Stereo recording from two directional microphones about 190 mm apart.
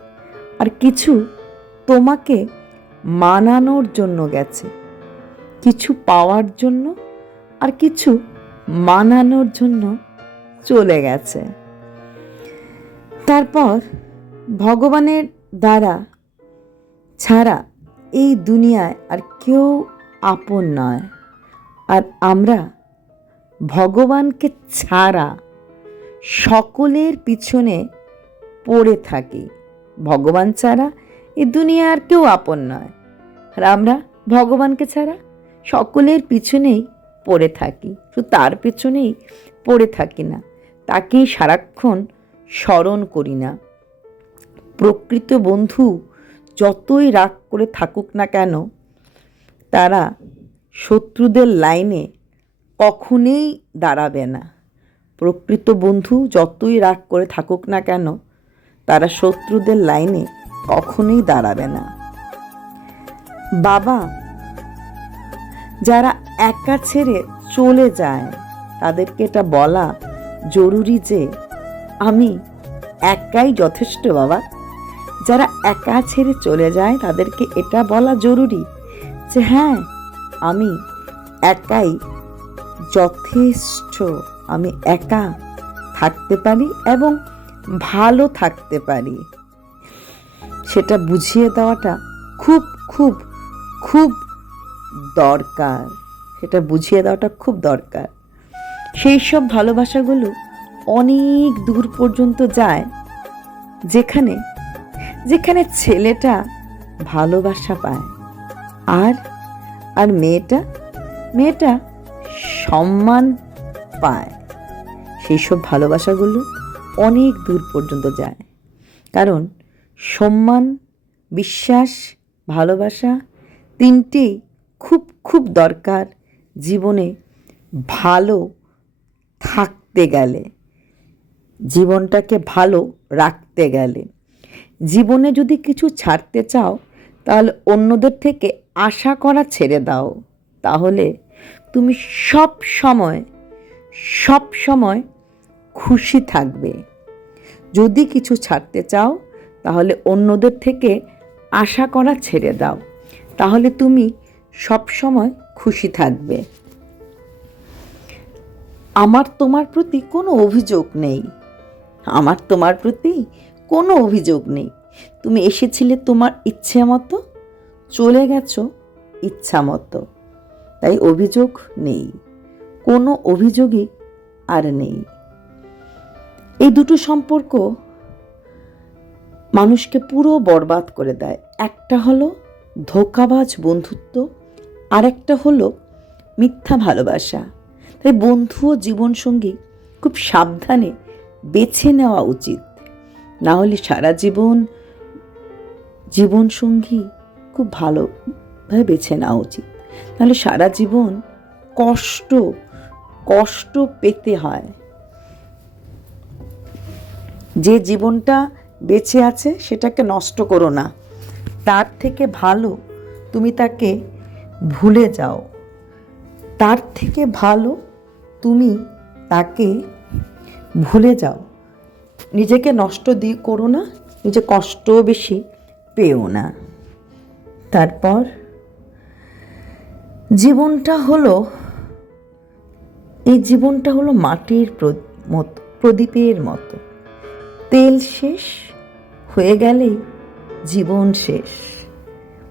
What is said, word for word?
আর কিছু তোমাকে মানানোর জন্য গেছে, কিছু পাওয়ার জন্য আর কিছু মানানোর জন্য চলে গেছে। তারপর ভগবানের দ্বারা ছাড়া এই দুনিয়ায় আর কেউ আপন নয়, আর আমরা ভগবানকে ছাড়া সকলের পিছনে পড়ে থাকি। ভগবান ছাড়া এই দুনিয়া আর কেউ আপন নয়, আর আমরা ভগবানকে ছাড়া সকলের পিছনেই পড়ে থাকি, শুধু তার পিছনেই পড়ে থাকি না, তাকেই সারাক্ষণ স্মরণ করি না। প্রকৃত বন্ধু যতই রাগ করে থাকুক না কেন, তারা শত্রুদের লাইনে কখনোই দাঁড়াবে না। প্রকৃত বন্ধু যতই রাগ করে থাকুক না কেন, তারা শত্রুদের লাইনে কখনোই দাঁড়াবে না। বাবা যারা একা ছেড়ে চলে যায়, তাদেরকে এটা বলা জরুরি যে আমি একাই যথেষ্ট বাবা। যারা একা ছেড়ে চলে যায় তাদেরকে এটা বলা জরুরি যে হ্যাঁ, আমি একাই যথেষ্ট, আমি একা থাকতে পারি এবং ভালো থাকতে পারি। সেটা বুঝিয়ে দেওয়াটা খুব খুব খুব দরকার, সেটা বুঝিয়ে দেওয়াটা খুব দরকার। সেই সব ভালোবাসাগুলো অনেক দূর পর্যন্ত যায়, যেখানে যেখানে ছেলেটা ভালোবাসা পায় আর আর মেয়েটা মেয়েটা সম্মান পায়। সেই সব ভালোবাসাগুলো অনেক দূর পর্যন্ত যায়, কারণ সম্মান, বিশ্বাস, ভালোবাসা তিনটেই খুব খুব দরকার জীবনে ভালো থাকতে গেলে, জীবনটাকে ভালো রাখতে গেলে। জীবনে যদি কিছু ছাড়তে চাও তাহলে অন্যদের থেকে আশা করা ছেড়ে দাও, তাহলে তুমি সব সময় সব সময় খুশি থাকবে। যদি কিছু ছাড়তে চাও তাহলে অন্যদের থেকে আশা করা ছেড়ে দাও, তাহলে তুমি সব সময় খুশি থাকবে। আমার তোমার প্রতি কোনো অভিযোগ নেই, আমার তোমার প্রতি কোনো অভিযোগ নেই। তুমি এসেছিলে তোমার ইচ্ছে মতো, চলে গেছো ইচ্ছা মতো, তাই অভিযোগ নেই, কোনো অভিযোগই আর নেই। এই দুটো সম্পর্ক মানুষকে পুরো বরবাদ করে দেয়। একটা হলো ধোঁকাবাজ বন্ধুত্ব, আর একটা হলো মিথ্যা ভালোবাসা। তাই বন্ধু ও জীবনসঙ্গী খুব সাবধানে বেছে নেওয়া উচিত, না হলে সারা জীবন জীবনসঙ্গী খুব ভালোভাবে বেছে নেওয়া উচিত, নাহলে সারা জীবন কষ্ট কষ্ট পেতে হয়। যে জীবনটা বেঁচে আছে সেটাকে নষ্ট করো না, তার থেকে ভালো তুমি তাকে ভুলে যাও, তার থেকে ভালো তুমি তাকে ভুলে যাও। নিজেকে নষ্ট দিয়ে করো না, নিজে কষ্ট বেশি পেও না। তারপর জীবনটা হলো এই জীবনটা হলো মাটির মতো, প্রদীপের মতো। তেল শেষ হয়ে গেলেই জীবন শেষ।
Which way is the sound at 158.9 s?
5° right (ahead or behind).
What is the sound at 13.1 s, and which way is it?
Speech, 15° right (ahead or behind).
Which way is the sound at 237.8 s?
10° right (ahead or behind).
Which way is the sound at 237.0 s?
Centre (ahead or behind).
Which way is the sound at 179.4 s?
5° right (ahead or behind).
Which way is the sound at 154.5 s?
15° right (ahead or behind).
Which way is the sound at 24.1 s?
15° right (ahead or behind).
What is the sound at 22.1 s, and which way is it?
A woman's voice, 15° right (ahead or behind).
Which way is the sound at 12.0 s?
10° right (ahead or behind).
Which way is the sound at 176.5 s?
5° right (ahead or behind).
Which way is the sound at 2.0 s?
15° right (ahead or behind).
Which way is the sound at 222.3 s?
5° right (ahead or behind).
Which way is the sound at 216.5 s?
Centre (ahead or behind).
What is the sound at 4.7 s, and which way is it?
Music, centre (ahead or behind).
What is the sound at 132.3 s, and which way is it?
Speech, 15° right (ahead or behind).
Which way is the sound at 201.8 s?
Centre (ahead or behind).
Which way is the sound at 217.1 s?
15° right (ahead or behind).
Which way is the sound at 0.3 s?
10° right (ahead or behind).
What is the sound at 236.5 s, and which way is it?
Speech, 10° left (ahead or behind).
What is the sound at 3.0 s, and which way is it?
Speech, 5° right (ahead or behind).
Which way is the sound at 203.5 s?
5° right (ahead or behind).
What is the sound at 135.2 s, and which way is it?
Speech, 10° right (ahead or behind).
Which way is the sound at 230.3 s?
15° right (ahead or behind).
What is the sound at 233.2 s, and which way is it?
A woman's voice, 10° right (ahead or behind).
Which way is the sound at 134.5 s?
10° right (ahead or behind).